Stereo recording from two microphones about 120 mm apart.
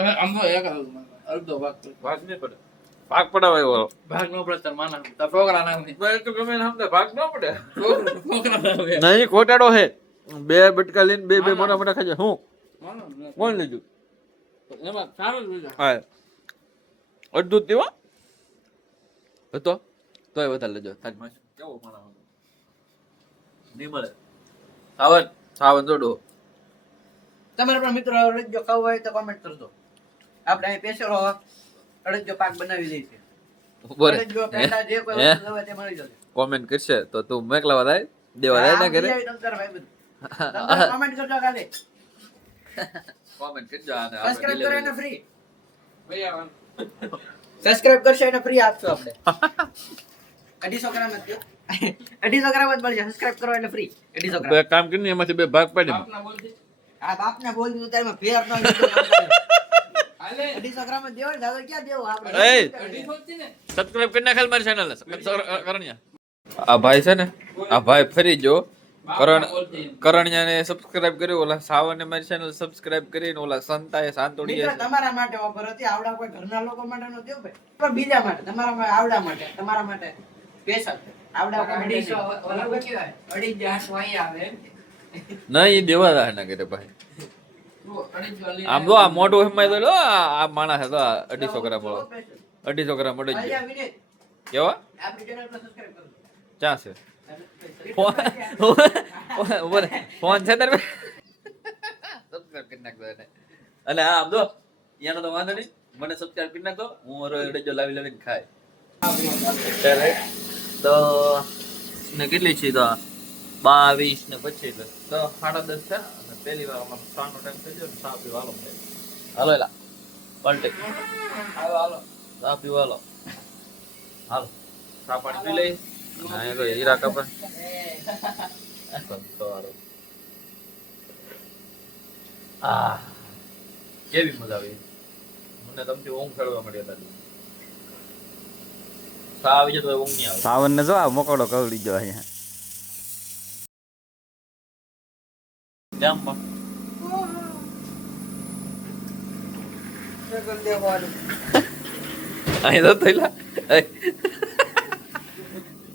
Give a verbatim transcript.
આમ તો એક અડધો ભાગ ભાગ નહીં પડે ભાગ પડાવે ભાગ ન પડે તાર માના તાર છોકરા ના નહીં તો ગમે ને ભાગ ન પડે છોકરા નહીં ખોટાડો હે બે બટકા લઈને બે બે મોટા મોટા ખાજે હું કોણ લીધું એમાં સારું લીધું હા અડધું તેવો હતો તોય વધારે લેજો તાજ માં કેવો માણા નહીં મળે સાવન સાવન જોડો તમારે પણ મિત્રો અડદિયો ખાવું હોય તો કોમેન્ટ કરજો આપણે અહીં સ્પેશિયલ અડદિયો પાક બનાવી દઈએ છે અડદિયો પેલા જે કોઈ વસ્તુ લેવા તે મળી જશે કોમેન્ટ કરશે તો તું મેકલાવા થાય દેવા થાય ના કરે તમે કોમેન્ટ કરજો ખાલી કોમેન્ટ કરજો અને સબસ્ક્રાઇબ કરો એને ફ્રી ભૈયા સબસ્ક્રાઇબ કરશો એને ફ્રી આપશો આપણે અઢીસો ગ્રામ જ અઢીસો ગ્રામ જ મળશે સબસ્ક્રાઇબ કરો એટલે ફ્રી અઢીસો ગ્રામ એક કામ કરીને એમાંથી બે ભાગ પાડી બાપના બોલ દે આ બાપના બોલ દીધું તારે ફેર ન હાલે અઢીસો ગ્રામ જ દેવો દાદા ક્યાં દેવો આપણે અઢીસો જ ને સબસ્ક્રાઇબ કરી નાખેલ મારી ચેનલ ને કરણિયા આ ભાઈ છે ને આ ભાઈ ફરી જો કરણ કરણિયા ને સબસ્ક્રાઇબ કર્યો ઓલા સાવન ને મારી ચેનલ સબસ્ક્રાઇબ કરીને ઓલા સંતાએ સાંતોડીએ તમારા માટે ઓફર હતી આવડા કોઈ ઘરના લોકો માટે નો દેવ ભાઈ પણ બીજા માટે તમારા આવડા માટે તમારા માટે સ્પેશિયલ આવડા અઢીસો ઓલા કોઈ કેવાય અઢી આઠ વાઈ આવે નહીં દેવા દા ના કરે ભાઈ આમ તો આ મોટું હિમાય તો લો આ માણસ હતો અઢીસો ગ્રામ વાળો અઢીસો ગ્રામ મળી ગયો કેવા આપણી ચેનલ પર સબસ્ક્રાઇબ કરજો ક્યાં છે ફોન ફોન છે તારે સબસ્ક્રાઇબ કરી નાખજો એને અને હા આમ તો યાનો તો વાંધો નહીં મને સબસ્ક્રાઇબ કરી નાખો હું રોજ અડજો લાવી લાવીને ખાય તો ને કેટલી છે તો બાવીસ ને પચીસ તો સાડા દસ છે અને પહેલી વાર અમારો સાનો ટાઈમ થઈ ગયો સા પીવાલો હાલો એલા પલટે હાલો હાલો સા પીવાલો હાલો સા પાણી પી લઈ ના તો હીરા કપા સંતોરો આ કેવી મજા આવી મને તમથી ઊંઘ ચડવા મળી હતી સા આવી જતો ઊંઘ નહીં આવે સાવન ને જો આ મકોડો કવડી ગયો અહીંયા કેમ બા સગલ દેવાનું અહીં તો તઈલા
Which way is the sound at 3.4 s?
15° left (ahead or behind).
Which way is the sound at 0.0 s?
90° right.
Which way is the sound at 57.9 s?
90° left.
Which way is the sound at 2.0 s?
15° right (ahead or behind).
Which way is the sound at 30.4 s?
25° left (ahead or behind).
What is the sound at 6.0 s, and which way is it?
A man's voice, 30° right (ahead or behind).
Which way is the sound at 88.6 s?
5° right (ahead or behind).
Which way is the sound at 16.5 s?
5° right (ahead or behind).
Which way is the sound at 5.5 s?
40° left (ahead or behind).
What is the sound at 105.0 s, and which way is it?
A man's voice, 15° right (ahead or behind).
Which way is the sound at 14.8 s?
50° left (ahead or behind).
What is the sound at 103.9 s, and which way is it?
Speech, centre (ahead or behind).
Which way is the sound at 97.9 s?
5° right (ahead or behind).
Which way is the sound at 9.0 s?
15° left (ahead or behind).